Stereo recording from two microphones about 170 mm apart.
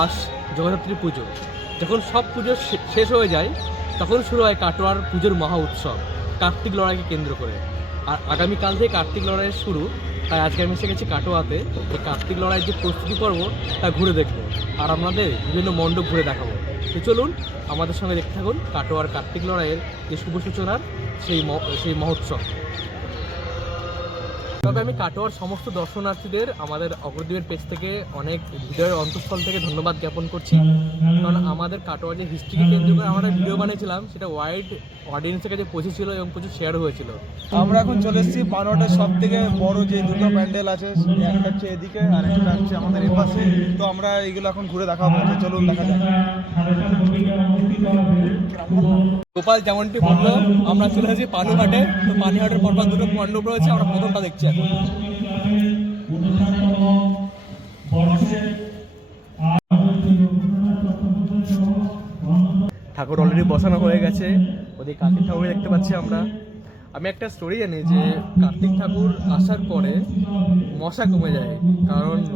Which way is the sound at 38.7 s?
30° right (ahead or behind).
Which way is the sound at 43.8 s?
35° right (ahead or behind).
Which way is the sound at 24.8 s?
30° right (ahead or behind).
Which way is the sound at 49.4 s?
35° right (ahead or behind).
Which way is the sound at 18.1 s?
35° right (ahead or behind).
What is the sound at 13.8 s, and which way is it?
Speech, 35° right (ahead or behind).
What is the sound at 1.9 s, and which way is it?
Speech, 35° right (ahead or behind).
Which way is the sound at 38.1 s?
55° right (ahead or behind).